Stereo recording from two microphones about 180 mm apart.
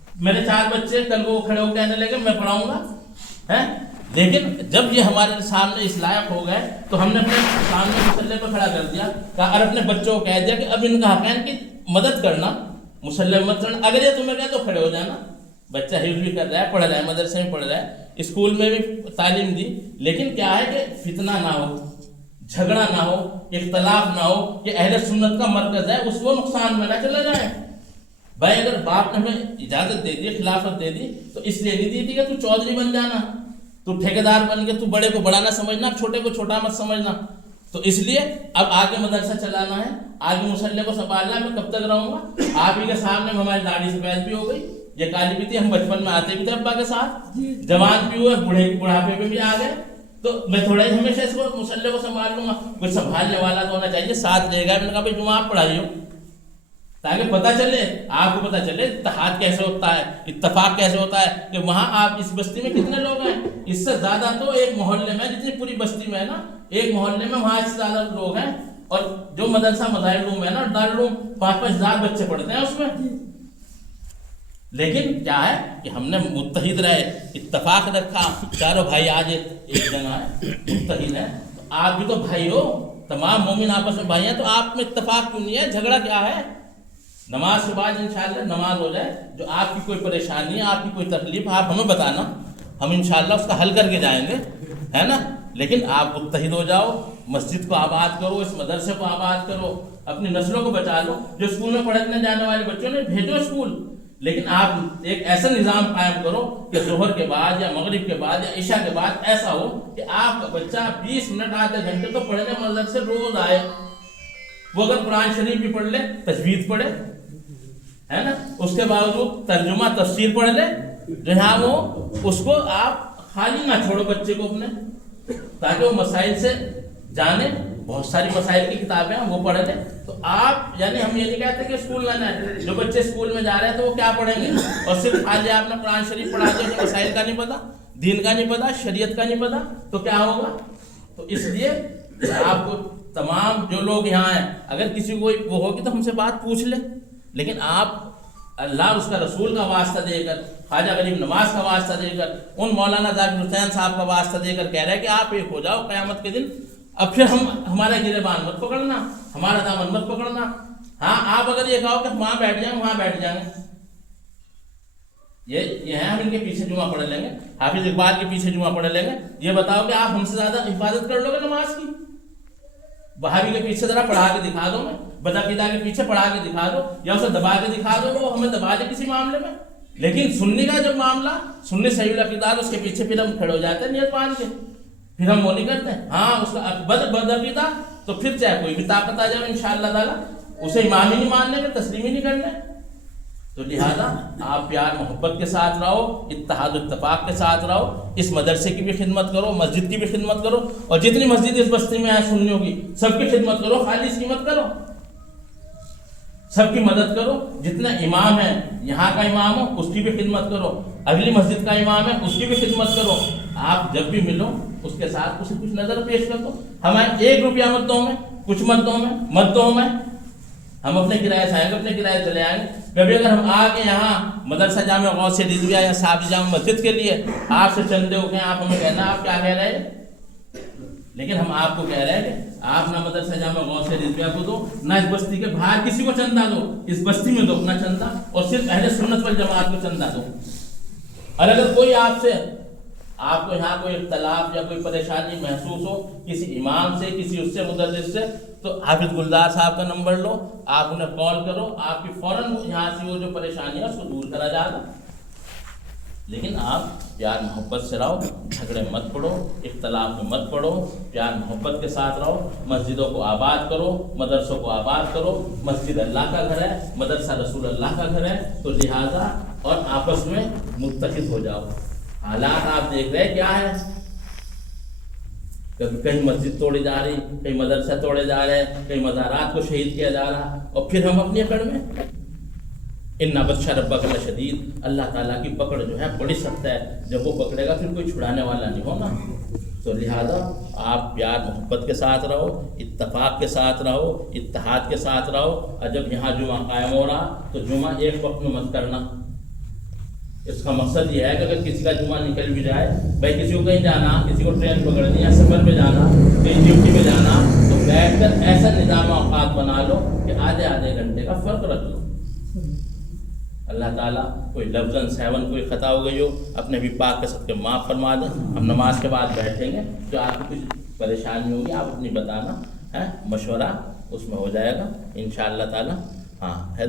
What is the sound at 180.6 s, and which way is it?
A man's voice, 30° right (ahead or behind).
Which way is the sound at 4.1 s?
25° right (ahead or behind).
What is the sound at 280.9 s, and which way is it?
A man's voice, 40° right (ahead or behind).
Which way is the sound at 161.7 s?
35° right (ahead or behind).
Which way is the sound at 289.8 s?
35° right (ahead or behind).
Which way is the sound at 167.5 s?
35° right (ahead or behind).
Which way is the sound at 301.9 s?
35° right (ahead or behind).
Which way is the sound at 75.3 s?
30° right (ahead or behind).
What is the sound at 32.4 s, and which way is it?
A man's voice, 25° right (ahead or behind).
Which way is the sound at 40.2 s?
25° right (ahead or behind).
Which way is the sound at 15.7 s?
30° right (ahead or behind).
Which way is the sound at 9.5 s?
30° right (ahead or behind).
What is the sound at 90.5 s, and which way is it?
A man's voice, 25° right (ahead or behind).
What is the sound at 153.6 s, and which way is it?
A man's voice, 30° right (ahead or behind).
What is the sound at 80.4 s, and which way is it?
Speech, 90° right.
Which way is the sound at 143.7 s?
35° right (ahead or behind).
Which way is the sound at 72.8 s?
30° right (ahead or behind).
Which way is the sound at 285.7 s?
45° right (ahead or behind).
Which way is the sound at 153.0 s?
45° right (ahead or behind).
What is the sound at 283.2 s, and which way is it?
A man's voice, 40° right (ahead or behind).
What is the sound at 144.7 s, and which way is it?
A man's voice, 45° right (ahead or behind).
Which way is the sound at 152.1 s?
35° right (ahead or behind).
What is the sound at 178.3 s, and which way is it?
A man's voice, 35° right (ahead or behind).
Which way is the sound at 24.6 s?
30° right (ahead or behind).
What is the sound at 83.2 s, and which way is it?
A man's voice, 30° right (ahead or behind).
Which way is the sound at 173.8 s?
35° right (ahead or behind).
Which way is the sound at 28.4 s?
30° right (ahead or behind).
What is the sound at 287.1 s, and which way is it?
A man's voice, 30° right (ahead or behind).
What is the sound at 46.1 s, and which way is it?
A man's voice, 30° right (ahead or behind).